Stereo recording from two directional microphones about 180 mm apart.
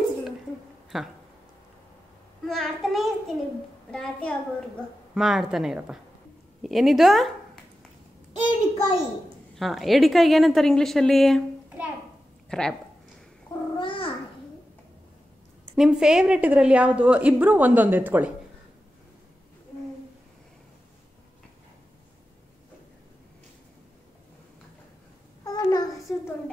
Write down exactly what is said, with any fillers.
ಹಾಂ ಮಾಡ್ತಾನೆ ಇರ್ತೀನಿ ರಾತ್ರಿ ಆಗೋವರೆಗೂ ಮಾಡ್ತಾನೆ ಇರಪ್ಪ. ಏನಿದು? ಏಡಿಕಾಯಿ. ಹಾಂ, ಏಡಿಕಾಯಿಗೆ ಏನಂತಾರೆ ಇಂಗ್ಲೀಷಲ್ಲಿ? ಕ್ರ್ಯಾಬ್. ಕ್ರ್ಯಾಬ್. ನಿಮ್ಮ ಫೇವ್ರೆಟ್ ಇದರಲ್ಲಿ ಯಾವುದು? ಇಬ್ಬರು ಒಂದೊಂದು ಎತ್ಕೊಳ್ಳಿ.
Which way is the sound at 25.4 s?
20° left (ahead or behind).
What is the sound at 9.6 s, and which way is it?
A woman's voice, centre (ahead or behind).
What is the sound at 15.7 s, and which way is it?
A woman's voice, 5° right (ahead or behind).